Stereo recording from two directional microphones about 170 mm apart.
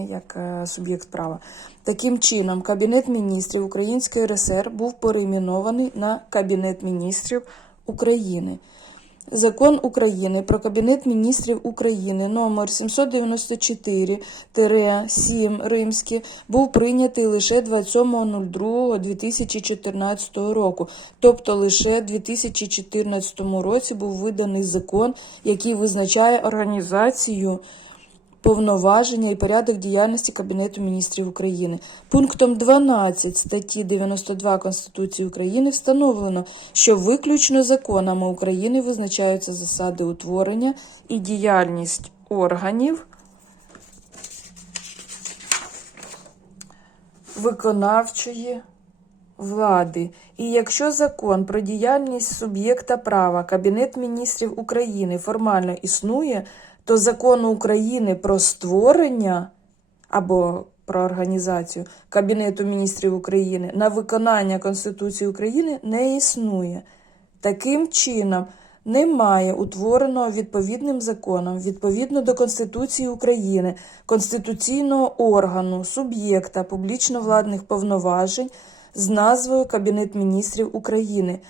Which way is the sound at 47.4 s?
15° left (ahead or behind).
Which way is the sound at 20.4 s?
30° left (ahead or behind).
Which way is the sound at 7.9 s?
25° left (ahead or behind).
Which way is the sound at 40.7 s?
20° left (ahead or behind).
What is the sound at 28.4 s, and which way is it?
Speech, 35° left (ahead or behind).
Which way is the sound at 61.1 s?
15° left (ahead or behind).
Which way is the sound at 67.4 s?
20° left (ahead or behind).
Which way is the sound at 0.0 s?
15° left (ahead or behind).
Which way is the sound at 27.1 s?
20° left (ahead or behind).